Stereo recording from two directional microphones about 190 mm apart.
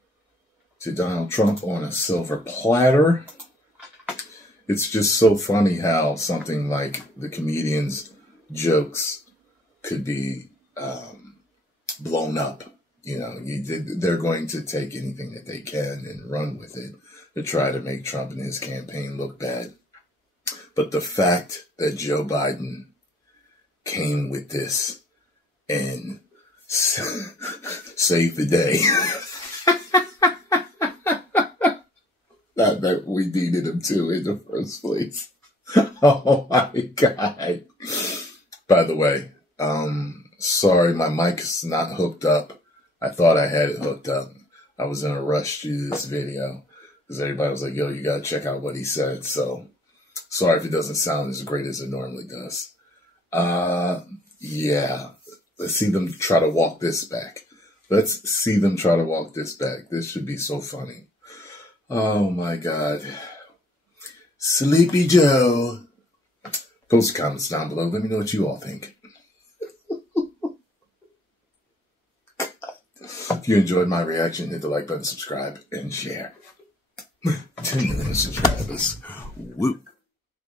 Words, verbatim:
to Donald Trump on a silver platter. It's just so funny how something like the comedian's jokes could be um, blown up. You know, you, they're going to take anything that they can and run with it to try to make Trump and his campaign look bad. But the fact that Joe Biden came with this and saved the day. Not that we needed him to in the first place. Oh my God. By the way, um, sorry, my mic is not hooked up. I thought I had it hooked up. I was in a rush to do this video because everybody was like, yo, you got to check out what he said. So sorry if it doesn't sound as great as it normally does. Uh, yeah. Let's see them try to walk this back. Let's see them try to walk this back. This should be so funny. Oh my God. Sleepy Joe. Post comments down below. Let me know what you all think. If you enjoyed my reaction, hit the like button, subscribe, and share. ten million subscribers. Whoop.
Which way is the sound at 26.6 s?
15° left (ahead or behind).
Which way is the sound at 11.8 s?
15° left (ahead or behind).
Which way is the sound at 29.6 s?
15° left (ahead or behind).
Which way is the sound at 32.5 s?
15° left (ahead or behind).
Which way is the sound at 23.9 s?
15° left (ahead or behind).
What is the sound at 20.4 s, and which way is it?
Speech, 15° left (ahead or behind).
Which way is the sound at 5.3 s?
15° left (ahead or behind).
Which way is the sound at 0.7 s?
15° left (ahead or behind).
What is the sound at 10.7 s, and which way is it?
Burping, 15° left (ahead or behind).